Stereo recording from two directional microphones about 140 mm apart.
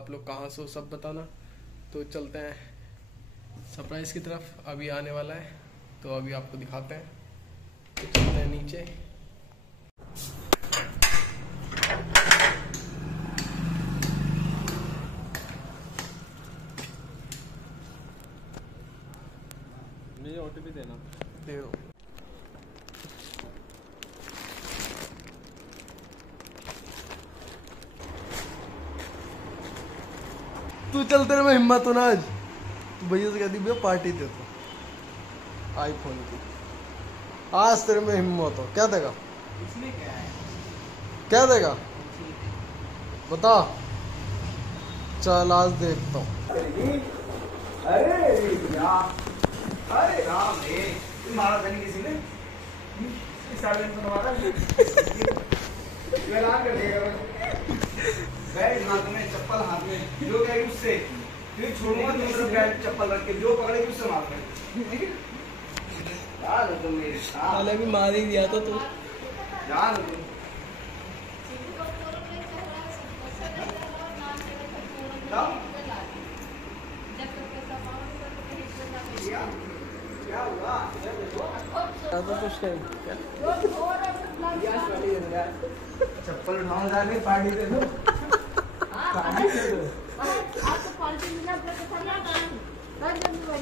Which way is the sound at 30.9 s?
Centre (ahead or behind).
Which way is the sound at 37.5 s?
25° right (ahead or behind).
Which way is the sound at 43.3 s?
25° right (ahead or behind).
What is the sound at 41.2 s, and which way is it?
A man's voice, 25° right (ahead or behind).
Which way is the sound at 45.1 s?
25° right (ahead or behind).